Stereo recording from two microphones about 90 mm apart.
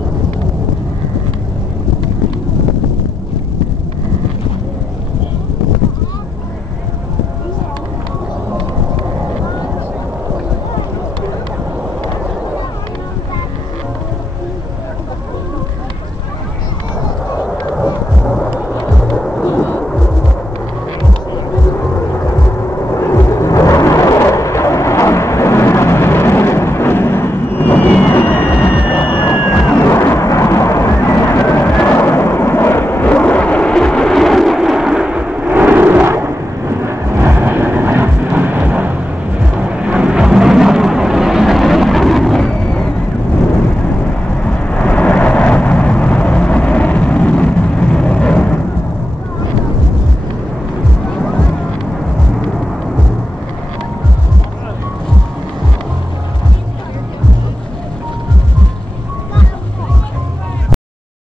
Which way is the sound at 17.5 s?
Centre (ahead or behind).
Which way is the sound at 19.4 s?
25° left (ahead or behind).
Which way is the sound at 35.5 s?
20° right (ahead or behind).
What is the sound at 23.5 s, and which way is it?
Vehicle, 35° left (ahead or behind).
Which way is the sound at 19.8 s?
10° left (ahead or behind).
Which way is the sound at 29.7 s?
30° left (ahead or behind).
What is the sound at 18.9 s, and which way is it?
Music, 10° left (ahead or behind).